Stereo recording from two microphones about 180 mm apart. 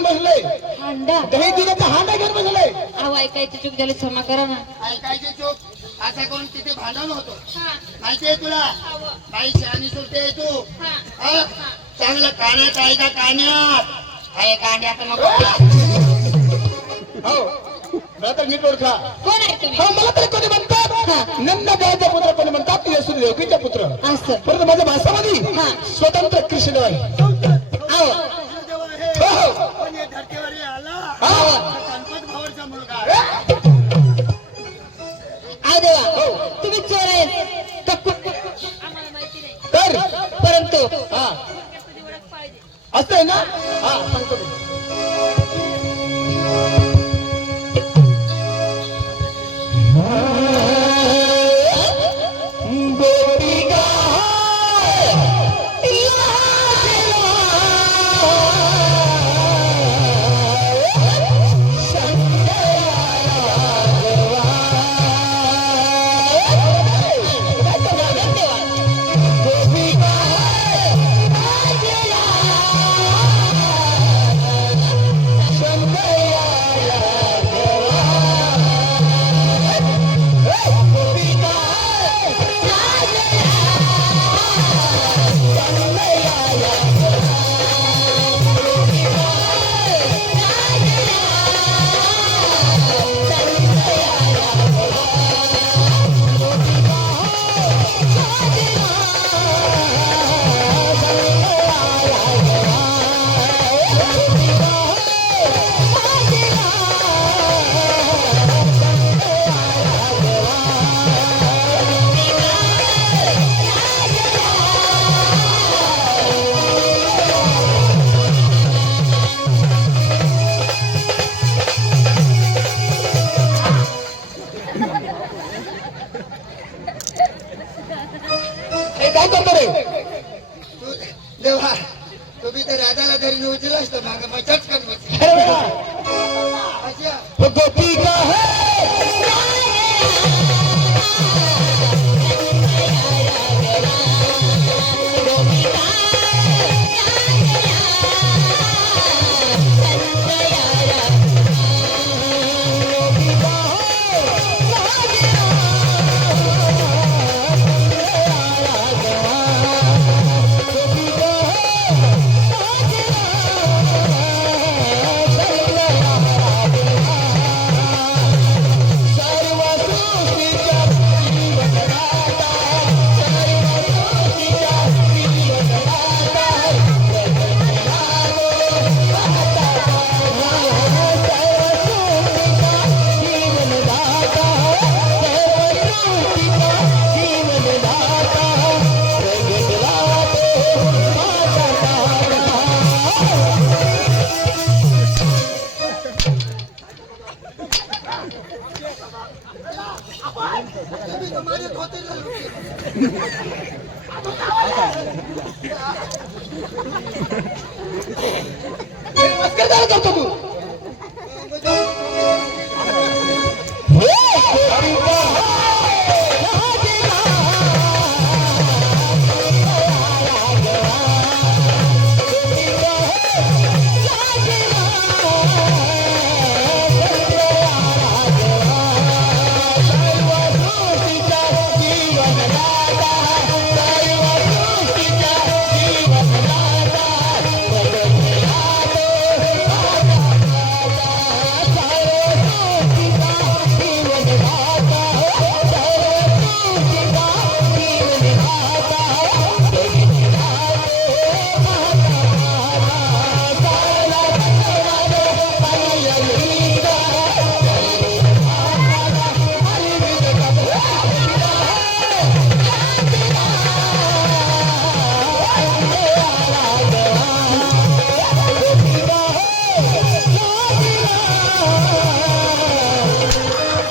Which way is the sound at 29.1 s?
40° left (ahead or behind).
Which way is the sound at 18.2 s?
40° left (ahead or behind).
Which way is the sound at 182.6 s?
40° left (ahead or behind).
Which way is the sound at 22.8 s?
40° left (ahead or behind).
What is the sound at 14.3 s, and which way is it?
Music, 40° left (ahead or behind).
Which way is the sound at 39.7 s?
40° left (ahead or behind).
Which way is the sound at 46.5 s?
40° left (ahead or behind).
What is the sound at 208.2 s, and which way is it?
Chatter, 35° left (ahead or behind).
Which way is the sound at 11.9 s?
40° left (ahead or behind).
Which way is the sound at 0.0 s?
40° left (ahead or behind).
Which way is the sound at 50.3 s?
40° left (ahead or behind).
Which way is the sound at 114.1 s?
40° left (ahead or behind).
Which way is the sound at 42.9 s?
40° left (ahead or behind).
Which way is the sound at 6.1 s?
40° left (ahead or behind).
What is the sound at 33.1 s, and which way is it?
Music, 40° left (ahead or behind).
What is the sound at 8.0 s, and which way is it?
A man's voice, 40° left (ahead or behind).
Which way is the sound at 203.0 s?
60° left (ahead or behind).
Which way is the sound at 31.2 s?
40° left (ahead or behind).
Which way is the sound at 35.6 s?
40° left (ahead or behind).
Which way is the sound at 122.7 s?
40° left (ahead or behind).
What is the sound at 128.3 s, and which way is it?
Music, 40° left (ahead or behind).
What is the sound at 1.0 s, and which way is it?
Speech, 40° left (ahead or behind).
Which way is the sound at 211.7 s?
40° left (ahead or behind).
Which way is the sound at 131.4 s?
40° left (ahead or behind).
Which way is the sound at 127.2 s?
55° left (ahead or behind).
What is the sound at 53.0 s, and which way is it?
Music, 40° left (ahead or behind).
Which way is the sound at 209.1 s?
40° left (ahead or behind).